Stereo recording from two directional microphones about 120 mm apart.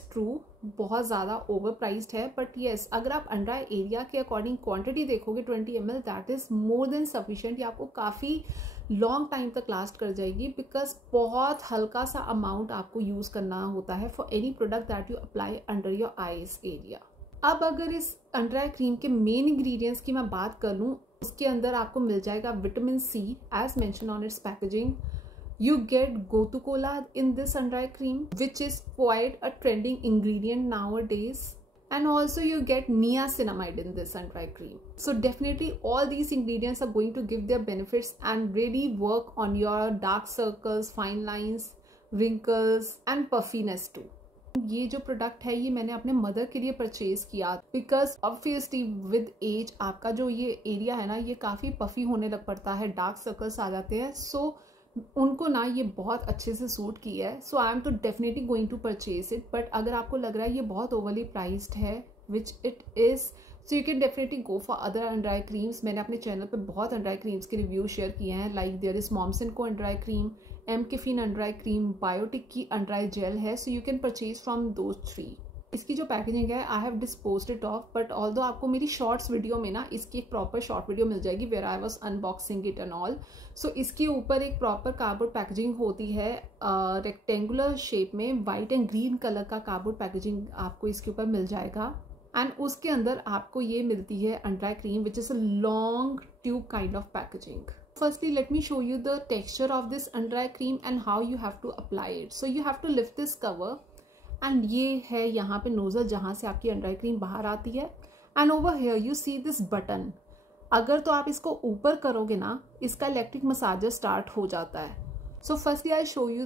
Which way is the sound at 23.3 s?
25° right (ahead or behind).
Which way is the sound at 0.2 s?
25° right (ahead or behind).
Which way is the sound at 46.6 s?
30° right (ahead or behind).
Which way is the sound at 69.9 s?
25° right (ahead or behind).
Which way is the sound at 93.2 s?
30° right (ahead or behind).